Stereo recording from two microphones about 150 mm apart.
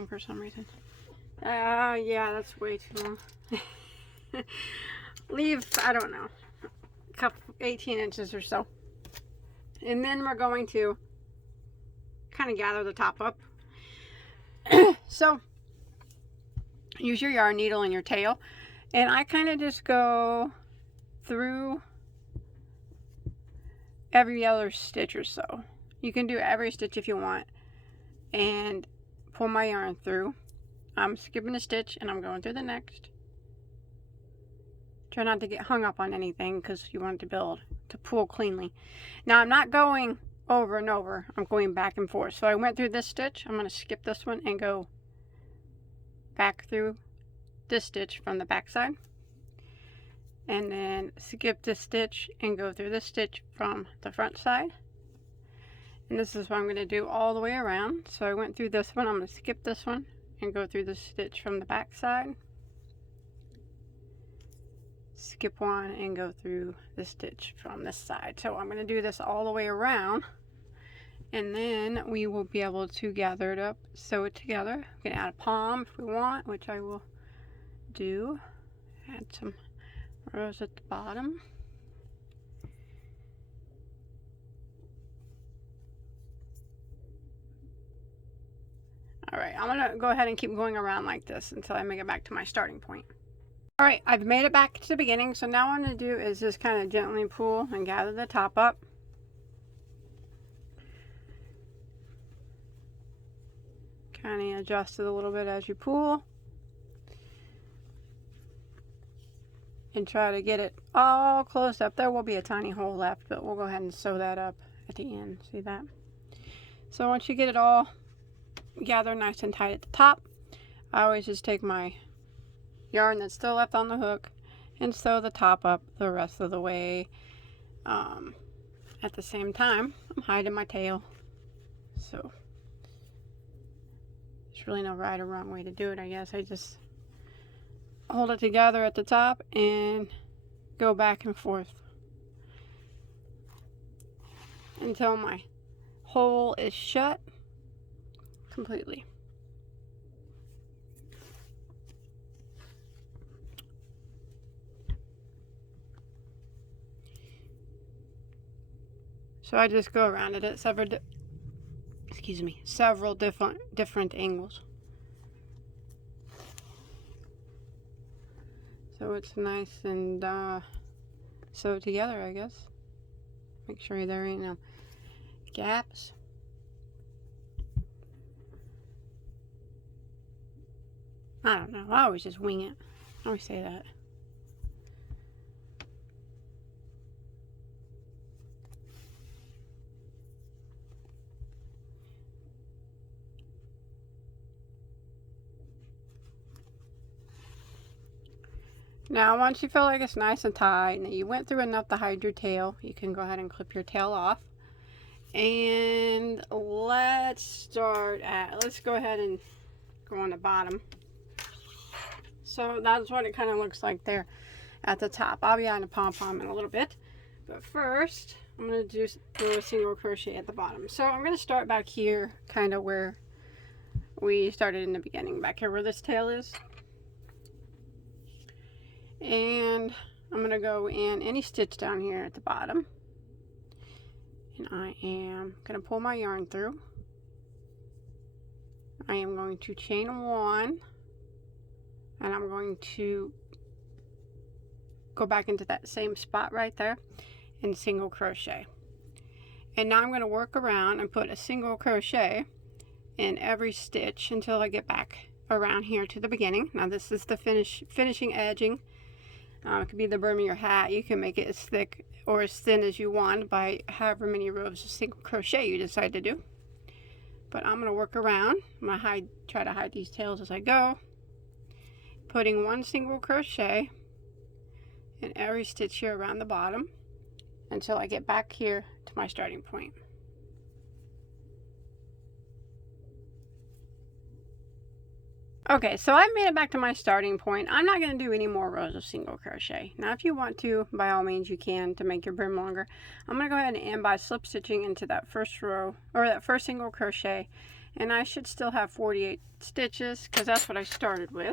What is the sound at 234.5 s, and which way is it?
Speech, 30° right (ahead or behind).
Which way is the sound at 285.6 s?
5° right (ahead or behind).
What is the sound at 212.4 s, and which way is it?
Speech, 45° right (ahead or behind).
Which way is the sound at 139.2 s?
35° right (ahead or behind).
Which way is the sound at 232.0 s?
20° right (ahead or behind).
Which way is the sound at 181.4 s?
30° right (ahead or behind).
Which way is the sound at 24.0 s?
5° right (ahead or behind).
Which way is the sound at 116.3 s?
35° right (ahead or behind).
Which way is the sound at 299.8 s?
5° left (ahead or behind).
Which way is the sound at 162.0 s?
45° right (ahead or behind).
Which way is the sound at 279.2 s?
45° right (ahead or behind).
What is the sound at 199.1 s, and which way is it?
Speech, 25° right (ahead or behind).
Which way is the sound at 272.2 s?
55° right (ahead or behind).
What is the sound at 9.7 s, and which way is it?
Speech, 20° right (ahead or behind).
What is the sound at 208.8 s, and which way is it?
Cutlery, 40° right (ahead or behind).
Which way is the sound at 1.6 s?
10° left (ahead or behind).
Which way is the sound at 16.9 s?
Centre (ahead or behind).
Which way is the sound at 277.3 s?
30° right (ahead or behind).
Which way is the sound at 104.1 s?
10° right (ahead or behind).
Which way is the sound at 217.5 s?
85° right.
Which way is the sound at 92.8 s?
15° left (ahead or behind).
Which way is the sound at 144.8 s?
40° right (ahead or behind).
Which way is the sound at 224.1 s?
15° right (ahead or behind).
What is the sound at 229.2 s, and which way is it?
Speech, 30° right (ahead or behind).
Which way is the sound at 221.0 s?
60° right (ahead or behind).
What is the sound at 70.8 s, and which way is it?
Speech, 5° right (ahead or behind).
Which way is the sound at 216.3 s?
45° right (ahead or behind).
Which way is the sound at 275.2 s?
55° right (ahead or behind).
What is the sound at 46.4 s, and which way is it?
A woman's voice, 10° right (ahead or behind).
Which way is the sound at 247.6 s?
50° right (ahead or behind).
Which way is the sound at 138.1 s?
35° right (ahead or behind).